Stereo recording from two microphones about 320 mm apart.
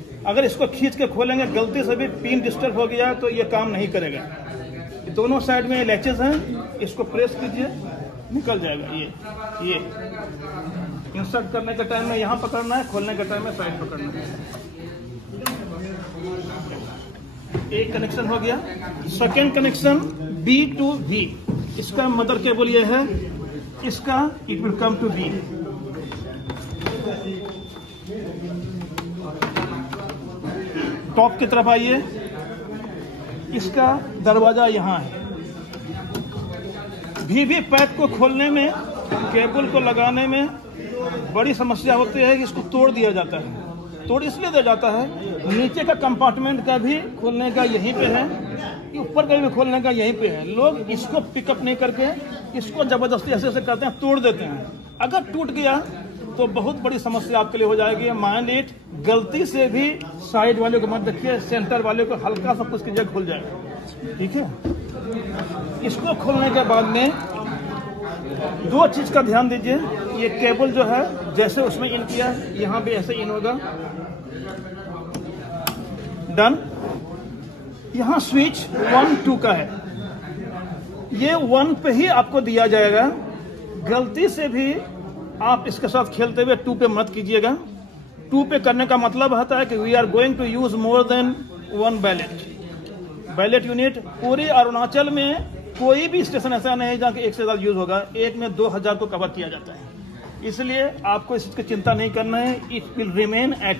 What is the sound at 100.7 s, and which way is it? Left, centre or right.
A man's voice, centre.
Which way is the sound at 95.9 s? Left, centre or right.
Centre.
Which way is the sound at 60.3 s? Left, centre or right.
Centre.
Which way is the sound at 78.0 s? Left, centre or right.
Centre.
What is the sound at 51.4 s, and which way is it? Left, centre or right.
Speech, centre.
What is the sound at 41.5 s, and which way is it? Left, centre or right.
Speech, centre.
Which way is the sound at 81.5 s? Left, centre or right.
Centre.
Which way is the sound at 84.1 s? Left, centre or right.
Centre.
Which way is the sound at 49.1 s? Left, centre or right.
Left.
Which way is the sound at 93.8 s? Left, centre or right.
Centre.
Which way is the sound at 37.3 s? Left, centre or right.
Centre.